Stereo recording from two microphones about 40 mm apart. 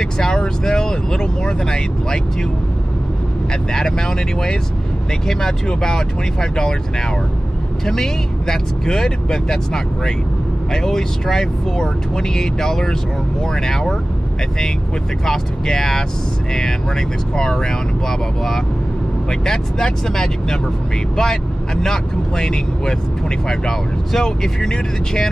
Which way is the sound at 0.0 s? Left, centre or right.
Centre.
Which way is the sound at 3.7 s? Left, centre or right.
Centre.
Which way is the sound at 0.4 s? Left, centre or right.
Centre.